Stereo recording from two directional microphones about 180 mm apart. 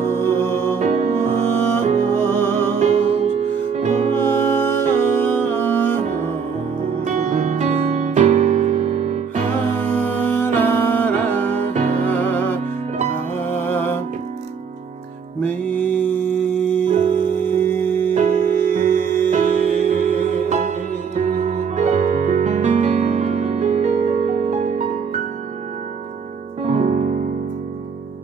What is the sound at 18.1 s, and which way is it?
Music, 40° right (ahead or behind).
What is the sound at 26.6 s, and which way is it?
Music, 40° right (ahead or behind).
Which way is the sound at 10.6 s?
10° left (ahead or behind).